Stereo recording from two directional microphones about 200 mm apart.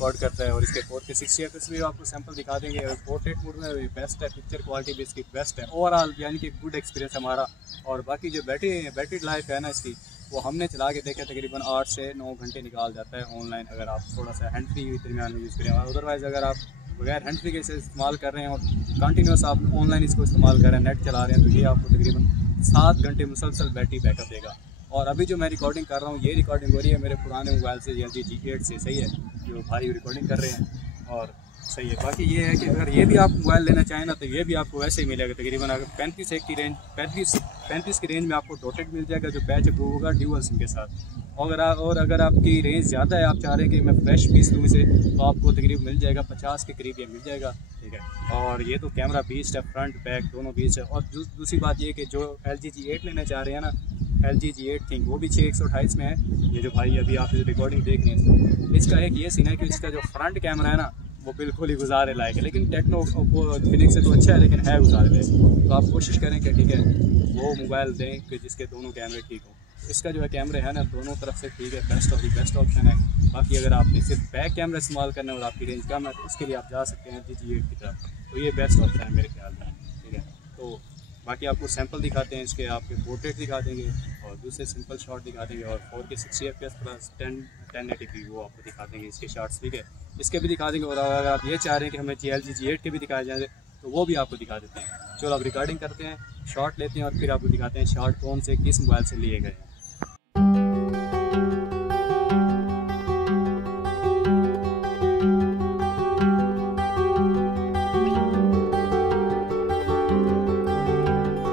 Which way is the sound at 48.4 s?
10° left (ahead or behind).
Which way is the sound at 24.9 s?
5° right (ahead or behind).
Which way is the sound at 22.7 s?
5° right (ahead or behind).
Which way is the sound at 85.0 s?
5° left (ahead or behind).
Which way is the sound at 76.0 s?
15° left (ahead or behind).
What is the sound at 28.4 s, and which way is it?
Speech, 15° left (ahead or behind).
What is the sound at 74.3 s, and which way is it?
Speech, centre (ahead or behind).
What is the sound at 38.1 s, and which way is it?
Speech, 10° left (ahead or behind).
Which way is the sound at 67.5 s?
5° left (ahead or behind).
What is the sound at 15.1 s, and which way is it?
Speech, 10° left (ahead or behind).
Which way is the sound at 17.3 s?
10° left (ahead or behind).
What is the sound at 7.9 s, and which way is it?
Speech, 5° left (ahead or behind).